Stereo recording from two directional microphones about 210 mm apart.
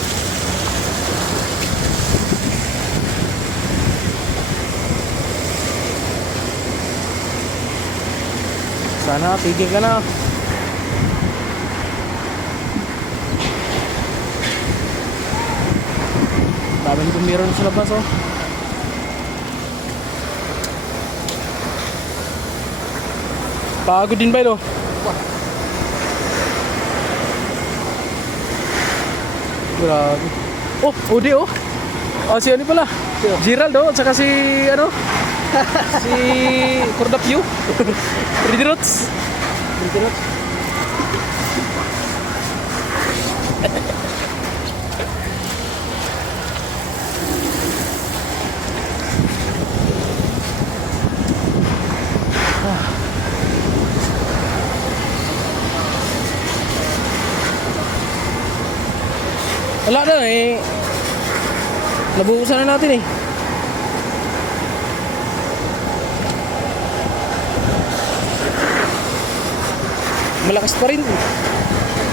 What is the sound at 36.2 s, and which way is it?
Vehicle, centre (ahead or behind).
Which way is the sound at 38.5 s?
5° left (ahead or behind).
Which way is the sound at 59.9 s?
40° left (ahead or behind).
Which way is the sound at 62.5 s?
40° left (ahead or behind).